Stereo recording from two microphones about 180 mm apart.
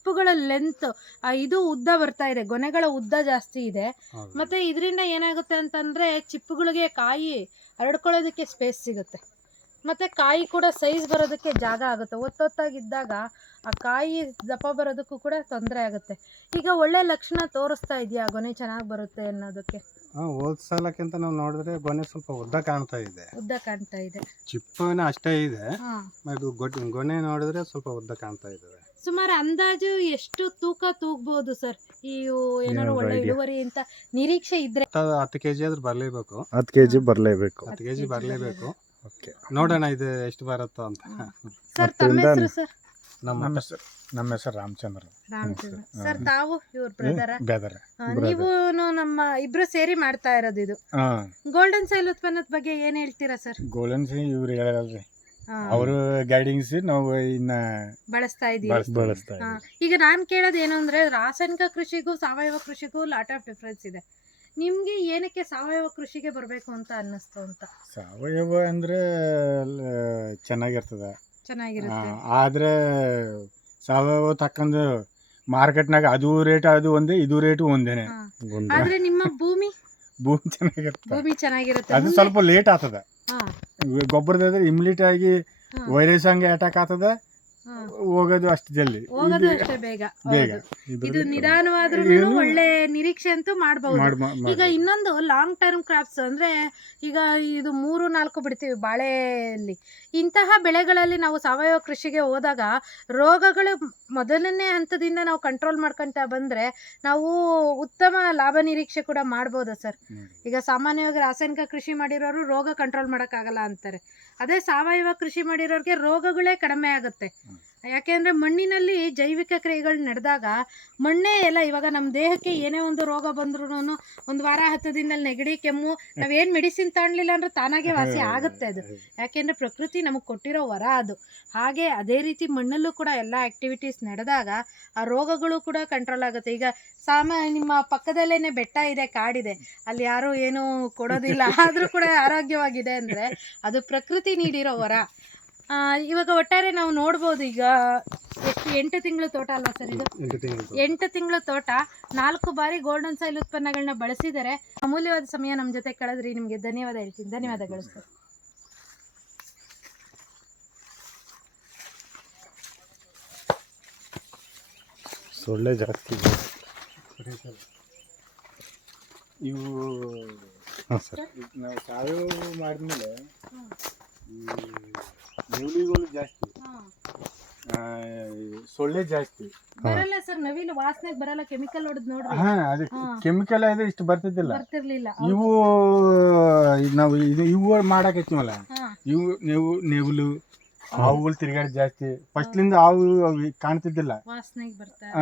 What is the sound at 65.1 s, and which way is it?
Speech, 55° left (ahead or behind).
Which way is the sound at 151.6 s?
Centre (ahead or behind).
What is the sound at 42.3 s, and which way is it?
Speech, 40° left (ahead or behind).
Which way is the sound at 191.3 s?
5° right (ahead or behind).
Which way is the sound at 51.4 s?
70° left (ahead or behind).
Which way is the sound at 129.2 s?
55° left (ahead or behind).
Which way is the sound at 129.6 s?
65° left (ahead or behind).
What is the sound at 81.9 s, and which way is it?
Speech, 20° right (ahead or behind).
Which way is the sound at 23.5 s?
45° left (ahead or behind).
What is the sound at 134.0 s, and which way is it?
A woman's voice, 5° left (ahead or behind).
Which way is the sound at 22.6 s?
5° right (ahead or behind).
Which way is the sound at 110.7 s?
30° left (ahead or behind).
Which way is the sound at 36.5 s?
20° right (ahead or behind).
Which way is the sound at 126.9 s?
60° left (ahead or behind).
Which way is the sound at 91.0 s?
55° left (ahead or behind).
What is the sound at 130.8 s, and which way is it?
Speech, 45° left (ahead or behind).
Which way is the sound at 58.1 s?
65° left (ahead or behind).